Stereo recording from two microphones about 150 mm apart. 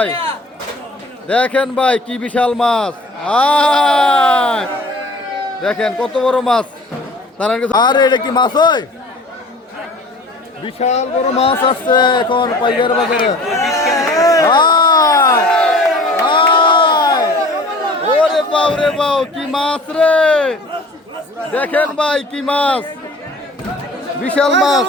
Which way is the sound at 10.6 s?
40° left (ahead or behind).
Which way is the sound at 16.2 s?
35° left (ahead or behind).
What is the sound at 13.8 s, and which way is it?
Music, 20° left (ahead or behind).